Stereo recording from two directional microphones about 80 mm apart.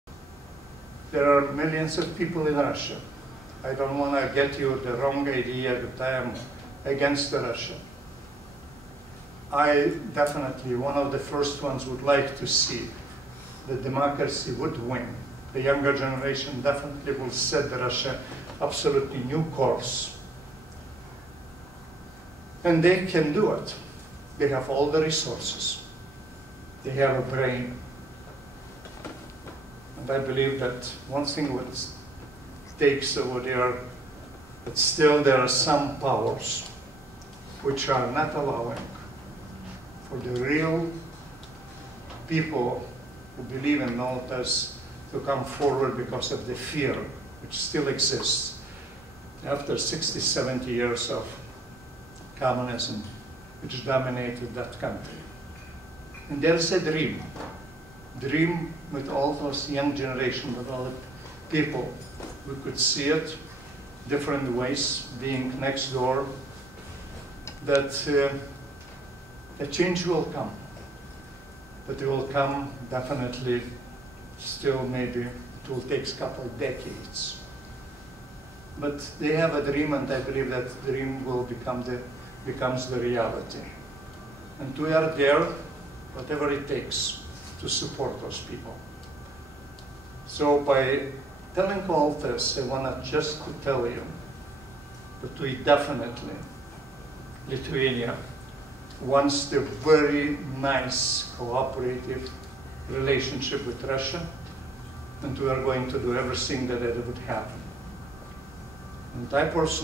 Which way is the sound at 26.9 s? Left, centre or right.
Right.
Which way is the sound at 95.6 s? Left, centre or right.
Right.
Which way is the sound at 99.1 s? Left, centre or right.
Right.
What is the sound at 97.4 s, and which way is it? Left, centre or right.
A man's voice, right.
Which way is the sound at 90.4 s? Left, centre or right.
Right.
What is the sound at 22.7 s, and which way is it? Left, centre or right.
A man's voice, right.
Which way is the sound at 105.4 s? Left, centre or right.
Right.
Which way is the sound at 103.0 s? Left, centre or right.
Right.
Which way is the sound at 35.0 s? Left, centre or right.
Right.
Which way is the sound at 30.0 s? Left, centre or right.
Right.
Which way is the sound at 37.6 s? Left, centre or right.
Centre.